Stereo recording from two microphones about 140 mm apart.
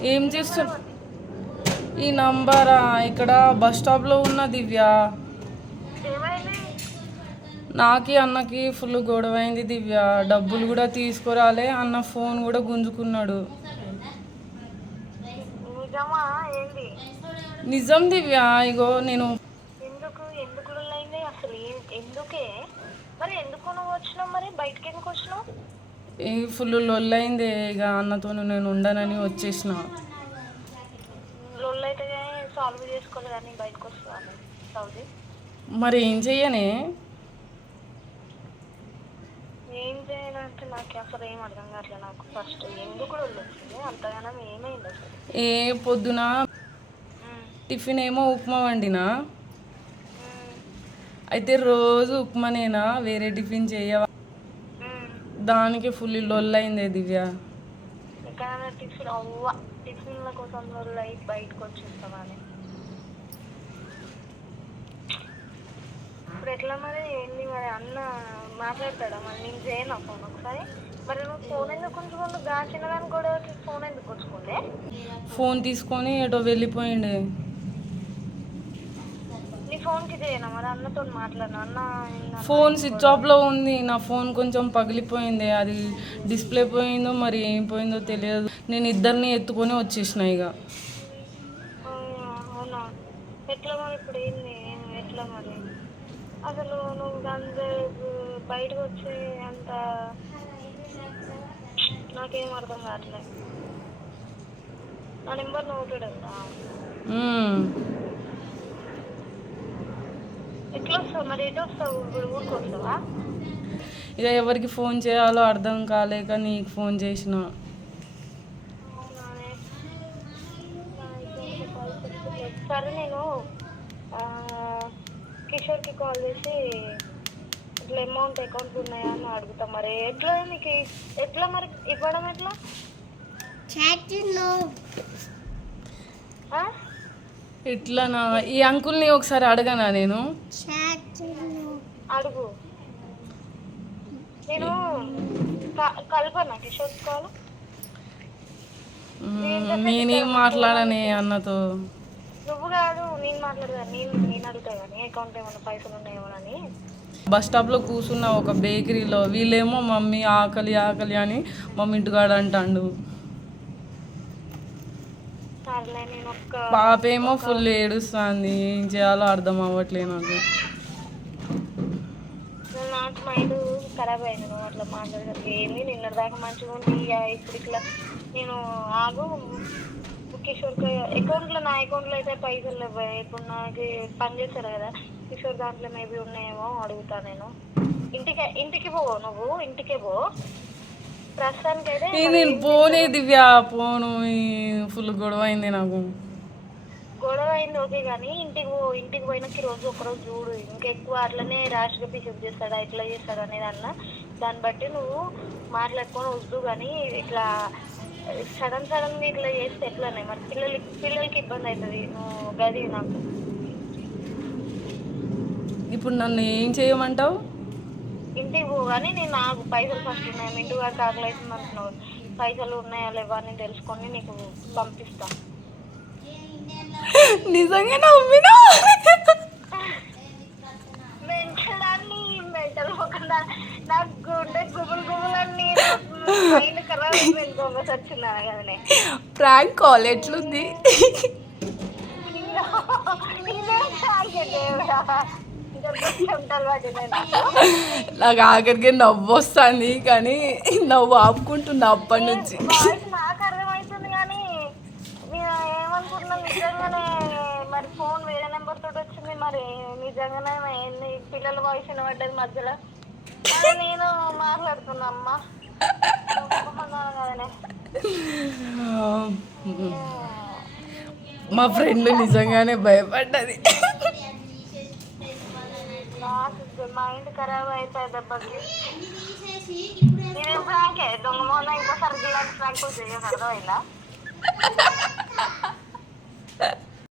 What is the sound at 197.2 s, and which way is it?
A woman's voice, 15° left (ahead or behind).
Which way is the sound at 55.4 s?
Centre (ahead or behind).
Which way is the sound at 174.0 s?
15° left (ahead or behind).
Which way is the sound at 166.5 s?
5° left (ahead or behind).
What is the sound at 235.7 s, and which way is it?
A woman's voice, centre (ahead or behind).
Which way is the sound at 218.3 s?
10° left (ahead or behind).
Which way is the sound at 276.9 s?
10° left (ahead or behind).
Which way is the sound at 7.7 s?
Centre (ahead or behind).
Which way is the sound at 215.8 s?
5° left (ahead or behind).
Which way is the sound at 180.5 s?
15° left (ahead or behind).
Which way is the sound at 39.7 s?
Centre (ahead or behind).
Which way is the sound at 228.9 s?
5° left (ahead or behind).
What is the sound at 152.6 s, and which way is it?
Speech, 10° left (ahead or behind).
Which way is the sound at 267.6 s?
5° right (ahead or behind).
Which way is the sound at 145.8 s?
10° left (ahead or behind).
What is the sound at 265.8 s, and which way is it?
Chicken, 10° right (ahead or behind).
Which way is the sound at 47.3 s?
Centre (ahead or behind).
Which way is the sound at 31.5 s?
Centre (ahead or behind).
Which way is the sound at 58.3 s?
5° right (ahead or behind).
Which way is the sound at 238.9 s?
5° left (ahead or behind).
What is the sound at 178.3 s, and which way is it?
Speech, 10° left (ahead or behind).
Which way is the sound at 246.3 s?
15° left (ahead or behind).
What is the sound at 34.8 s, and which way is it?
Speech, 5° left (ahead or behind).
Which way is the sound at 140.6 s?
90° right.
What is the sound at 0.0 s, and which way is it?
Speech, centre (ahead or behind).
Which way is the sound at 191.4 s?
15° left (ahead or behind).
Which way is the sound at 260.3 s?
30° left (ahead or behind).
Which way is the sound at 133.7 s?
75° right (ahead or behind).